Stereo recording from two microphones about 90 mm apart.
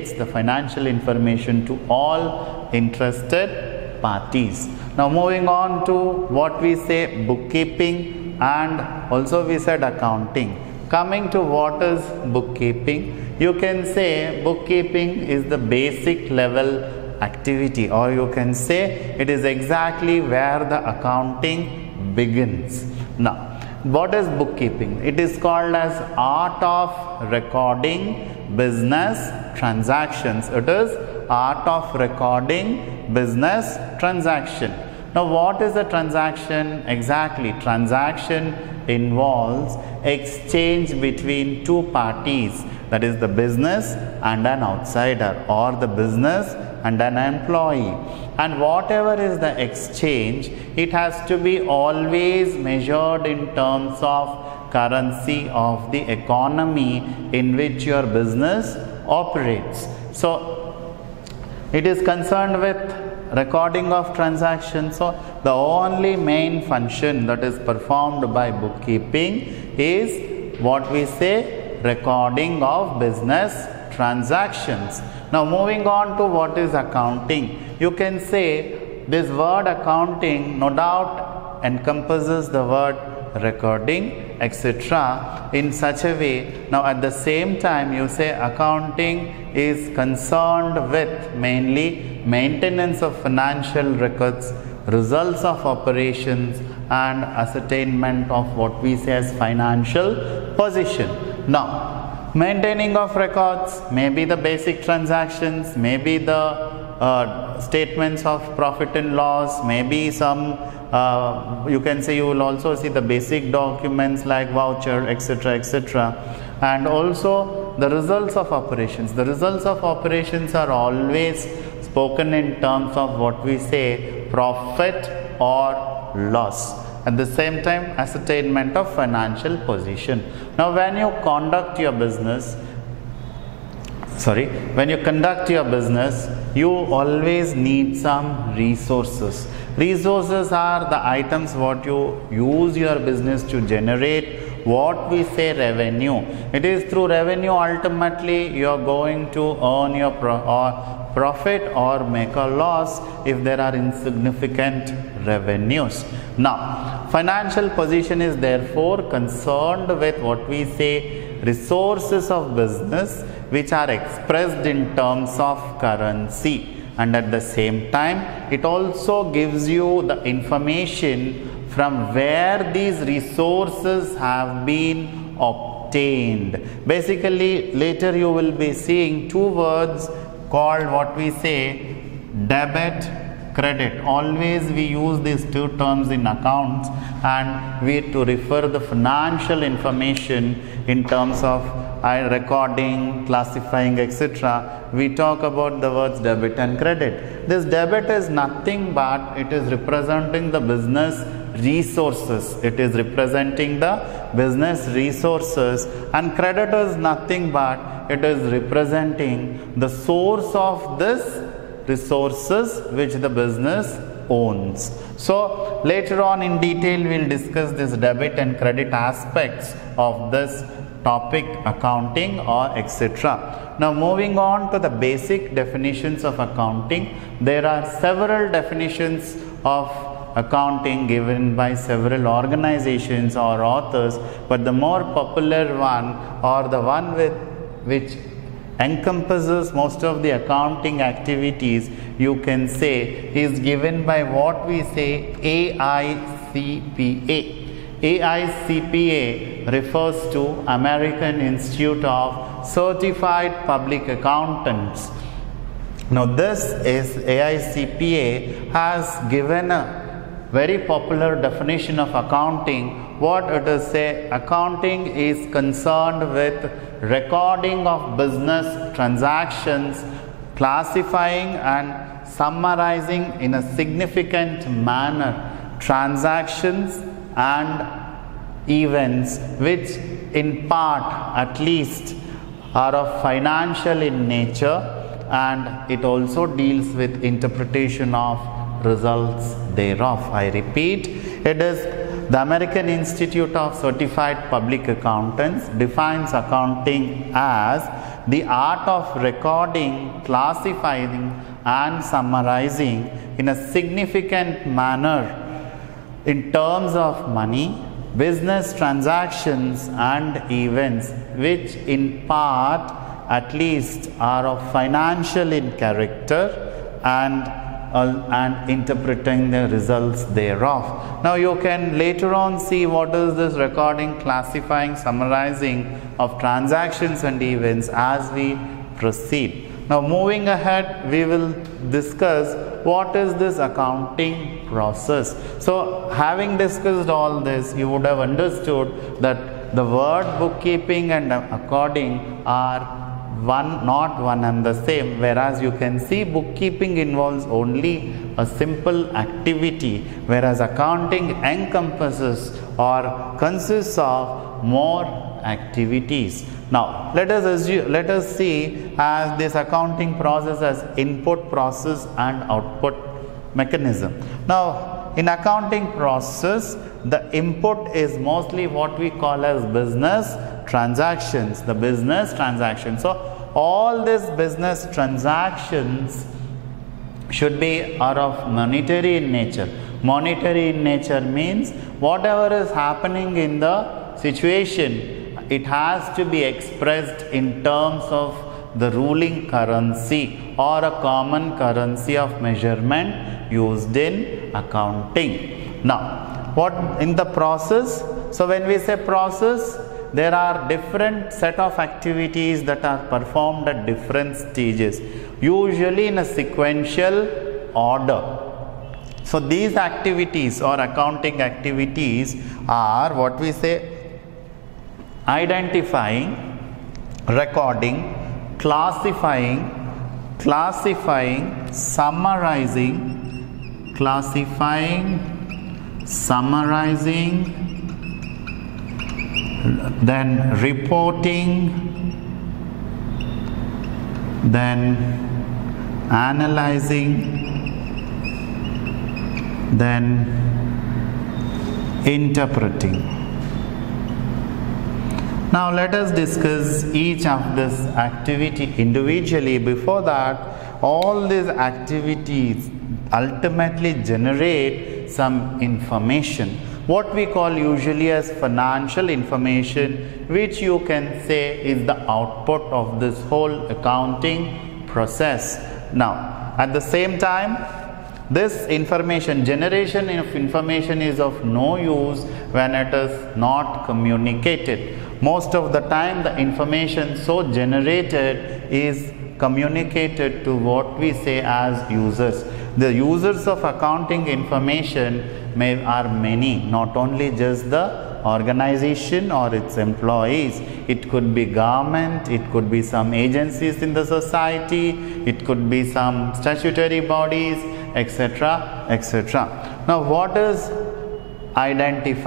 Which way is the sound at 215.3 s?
15° right (ahead or behind).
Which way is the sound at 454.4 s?
10° right (ahead or behind).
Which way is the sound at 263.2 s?
15° right (ahead or behind).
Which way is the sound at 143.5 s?
10° right (ahead or behind).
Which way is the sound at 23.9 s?
15° right (ahead or behind).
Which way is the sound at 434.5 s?
15° right (ahead or behind).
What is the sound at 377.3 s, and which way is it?
A man's voice, 10° right (ahead or behind).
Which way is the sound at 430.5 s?
15° right (ahead or behind).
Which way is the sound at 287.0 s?
15° right (ahead or behind).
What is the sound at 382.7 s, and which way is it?
A man's voice, 15° right (ahead or behind).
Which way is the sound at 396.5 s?
15° right (ahead or behind).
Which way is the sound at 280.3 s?
10° right (ahead or behind).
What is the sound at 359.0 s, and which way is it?
A man's voice, 15° right (ahead or behind).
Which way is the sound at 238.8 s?
10° right (ahead or behind).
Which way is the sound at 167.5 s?
10° right (ahead or behind).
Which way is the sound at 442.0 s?
10° right (ahead or behind).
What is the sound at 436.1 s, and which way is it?
A woman's voice, 15° right (ahead or behind).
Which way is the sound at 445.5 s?
15° right (ahead or behind).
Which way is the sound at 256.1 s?
10° right (ahead or behind).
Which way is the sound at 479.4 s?
15° right (ahead or behind).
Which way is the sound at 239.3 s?
10° right (ahead or behind).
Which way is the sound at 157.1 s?
10° right (ahead or behind).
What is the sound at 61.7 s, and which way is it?
A man's voice, 10° right (ahead or behind).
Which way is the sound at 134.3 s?
10° right (ahead or behind).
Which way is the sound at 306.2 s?
15° right (ahead or behind).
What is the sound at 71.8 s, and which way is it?
A man's voice, 15° right (ahead or behind).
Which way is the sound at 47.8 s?
10° right (ahead or behind).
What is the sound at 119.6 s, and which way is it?
A man's voice, 15° right (ahead or behind).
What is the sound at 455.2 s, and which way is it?
A man's voice, 10° right (ahead or behind).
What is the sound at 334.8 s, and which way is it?
A man's voice, 10° right (ahead or behind).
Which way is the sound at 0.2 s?
10° right (ahead or behind).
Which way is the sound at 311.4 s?
10° right (ahead or behind).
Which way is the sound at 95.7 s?
15° right (ahead or behind).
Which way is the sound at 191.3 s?
15° right (ahead or behind).